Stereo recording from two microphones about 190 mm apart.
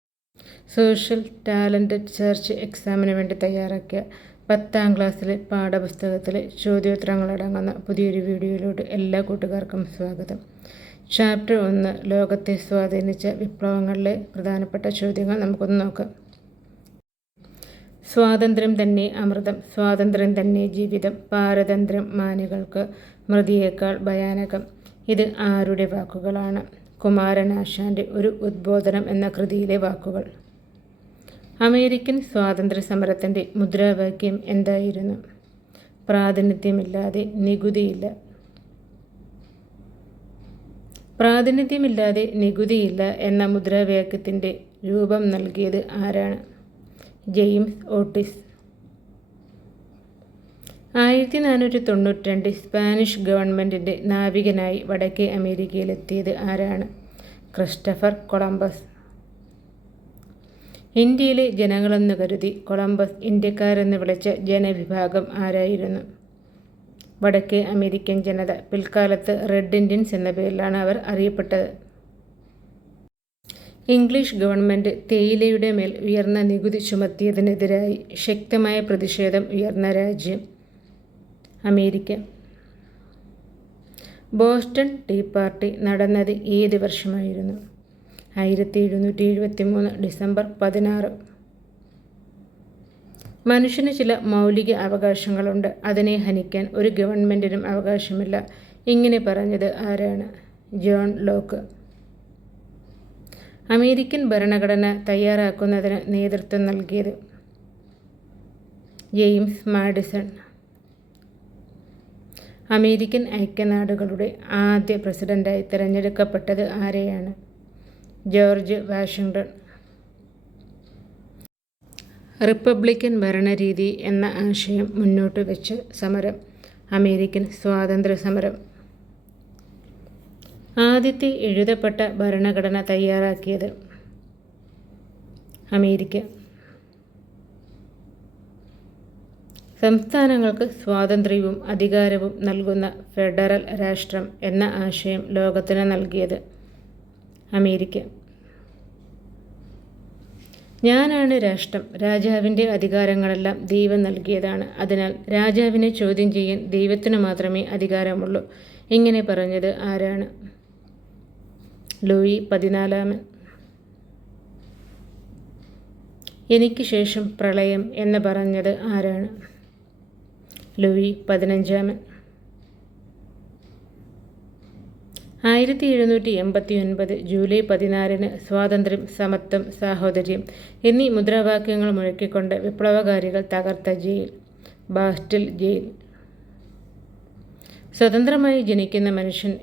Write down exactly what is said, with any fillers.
Social talent search എക്സാമിന് വേണ്ടി തയ്യാറാക്കിയ പത്താം ക്ലാസ്സിലെ പാഠപുസ്തകത്തിലെ ചോദ്യോത്തരങ്ങളടങ്ങുന്ന പുതിയൊരു വീഡിയോയിലോട്ട് എല്ലാ കൂട്ടുകാർക്കും സ്വാഗതം. ചാപ്റ്റർ ഒന്ന്, ലോകത്തെ സ്വാധീനിച്ച വിപ്ലവങ്ങളിലെ പ്രധാനപ്പെട്ട ചോദ്യങ്ങൾ നമുക്കൊന്ന് നോക്കാം. സ്വാതന്ത്ര്യം തന്നെ അമൃതം, സ്വാതന്ത്ര്യം തന്നെ ജീവിതം, പാരതന്ത്ര്യം മാനികൾക്ക് മൃതിയേക്കാൾ ഭയാനകം. ഇത് ആരുടെ വാക്കുകളാണ്? കുമാരനാശാൻ്റെ ഒരു ഉദ്ബോധനം എന്ന കൃതിയിലെ വാക്കുകൾ. അമേരിക്കൻ സ്വാതന്ത്ര്യ സമരത്തിൻ്റെ മുദ്രാവാക്യം എന്തായിരുന്നു? പ്രാതിനിധ്യമില്ലാതെ നികുതിയില്ല. പ്രാതിനിധ്യമില്ലാതെ നികുതിയില്ല എന്ന മുദ്രാവാക്യത്തിൻ്റെ രൂപം നൽകിയത് ആരാണ്? James Otis. ആയിരത്തി നാനൂറ്റി തൊണ്ണൂറ്റി രണ്ടിൽ സ്പാനിഷ് ഗവൺമെൻറ്റിൻ്റെ നാവികനായി വടക്കേ അമേരിക്കയിലെത്തിയത് ആരാണ്? Christopher Columbus. ഇന്ത്യയിലെ ജനങ്ങളെന്ന് കരുതി കൊളംബസ് ഇന്ത്യക്കാരെന്ന് വിളിച്ച ജനവിഭാഗം ആരായിരുന്നു? വടക്കേ അമേരിക്കൻ ജനത. പിൽക്കാലത്ത് റെഡ് ഇന്ത്യൻസ് എന്ന പേരിലാണ് അവർ അറിയപ്പെട്ടത്. ഇംഗ്ലീഷ് ഗവൺമെൻറ് തേയിലയുടെ മേൽ ഉയർന്ന നികുതി ചുമത്തിയതിനെതിരായി ശക്തമായ പ്രതിഷേധം ഉയർന്ന രാജ്യം അമേരിക്ക. ബോസ്റ്റൺ ടീ പാർട്ടി നടന്നത് ഏത് വർഷമായിരുന്നു? ആയിരത്തി എഴുന്നൂറ്റി എഴുപത്തി മൂന്ന് ഡിസംബർ പതിനാറ്. മനുഷ്യന് ചില മൗലിക അവകാശങ്ങളുണ്ട്, അതിനെ ഹനിക്കാൻ ഒരു ഗവൺമെൻറ്റിനും അവകാശമില്ല. ഇങ്ങനെ പറഞ്ഞത് ആരാണ്? John Locke. അമേരിക്കൻ ഭരണഘടന തയ്യാറാക്കുന്നതിന് നേതൃത്വം നൽകിയത് ജെയിംസ് മാഡിസൺ. അമേരിക്കൻ ഐക്യനാടുകളുടെ ആദ്യ പ്രസിഡന്റായി തിരഞ്ഞെടുക്കപ്പെട്ടത് ആരെയാണ്? George Washington. റിപ്പബ്ലിക്കൻ ഭരണരീതി എന്ന ആശയം മുന്നോട്ട് വെച്ച സമരം അമേരിക്കൻ സ്വാതന്ത്ര്യ സമരം. ആദ്യത്തെ എഴുതപ്പെട്ട ഭരണഘടന തയ്യാറാക്കിയത് അമേരിക്ക. സംസ്ഥാനങ്ങൾക്ക് സ്വാതന്ത്ര്യവും അധികാരവും നൽകുന്ന ഫെഡറൽ രാഷ്ട്രം എന്ന ആശയം ലോകത്തിന് നൽകിയത് അമേരിക്ക. ഞാനാണ് രാഷ്ട്രം, രാജാവിൻ്റെ അധികാരങ്ങളെല്ലാം ദൈവം നൽകിയതാണ്, അതിനാൽ രാജാവിനെ ചോദ്യം ചെയ്യാൻ ദൈവത്തിന് മാത്രമേ അധികാരമുള്ളൂ. ഇങ്ങനെ പറഞ്ഞത് ആരാണ്? ലൂയി പതിനാലാമൻ. എനിക്ക് ശേഷം പ്രളയം എന്ന് പറഞ്ഞത് ആരാണ്? ലൂയി പതിനഞ്ചാമൻ. ആയിരത്തി എഴുന്നൂറ്റി എൺപത്തി ഒൻപത് ജൂലൈ പതിനാലിന് സ്വാതന്ത്ര്യം, സമത്വം, സാഹോദര്യം എന്നീ മുദ്രാവാക്യങ്ങൾ മുഴക്കിക്കൊണ്ട് വിപ്ലവകാരികൾ തകർത്ത ജയിൽ ബാസ്റ്റിൽ ജയിൽ. സ്വതന്ത്രമായി ജനിക്കുന്ന മനുഷ്യൻ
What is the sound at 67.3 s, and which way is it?
A woman's voice, 10° right (ahead or behind).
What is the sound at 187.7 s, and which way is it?
Speech, 10° right (ahead or behind).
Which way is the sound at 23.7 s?
10° right (ahead or behind).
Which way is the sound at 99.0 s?
5° right (ahead or behind).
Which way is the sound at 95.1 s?
5° right (ahead or behind).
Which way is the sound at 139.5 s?
5° right (ahead or behind).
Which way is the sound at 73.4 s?
5° right (ahead or behind).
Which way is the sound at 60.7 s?
10° right (ahead or behind).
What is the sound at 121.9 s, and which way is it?
Speech, centre (ahead or behind).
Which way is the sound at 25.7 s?
70° right (ahead or behind).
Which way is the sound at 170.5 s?
10° right (ahead or behind).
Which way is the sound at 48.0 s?
10° right (ahead or behind).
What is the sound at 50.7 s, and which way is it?
A woman's voice, 10° right (ahead or behind).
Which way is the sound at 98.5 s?
10° right (ahead or behind).